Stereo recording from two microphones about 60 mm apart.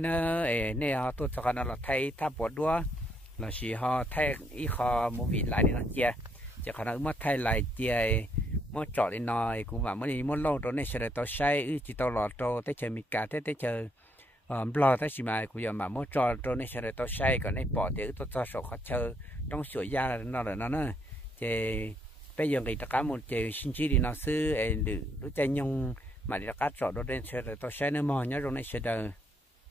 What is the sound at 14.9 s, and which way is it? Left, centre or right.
Speech, left.